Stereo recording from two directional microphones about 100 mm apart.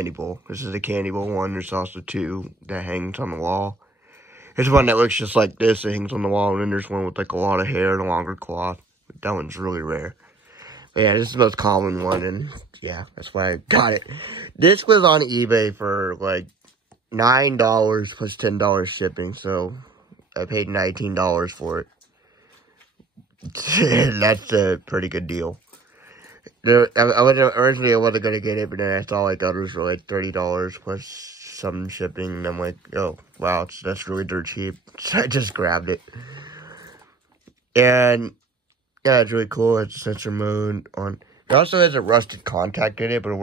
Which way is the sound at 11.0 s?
50° right (ahead or behind).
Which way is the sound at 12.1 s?
50° right (ahead or behind).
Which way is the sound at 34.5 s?
40° right (ahead or behind).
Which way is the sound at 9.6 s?
35° right (ahead or behind).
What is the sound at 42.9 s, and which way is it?
Speech, 20° right (ahead or behind).